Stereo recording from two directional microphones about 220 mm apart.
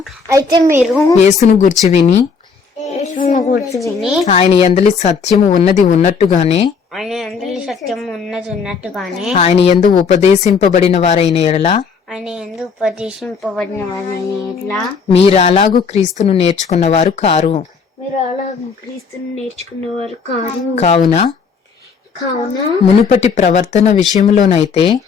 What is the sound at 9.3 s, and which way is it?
A woman's voice, 30° left (ahead or behind).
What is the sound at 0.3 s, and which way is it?
A woman's voice, 15° right (ahead or behind).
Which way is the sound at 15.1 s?
25° left (ahead or behind).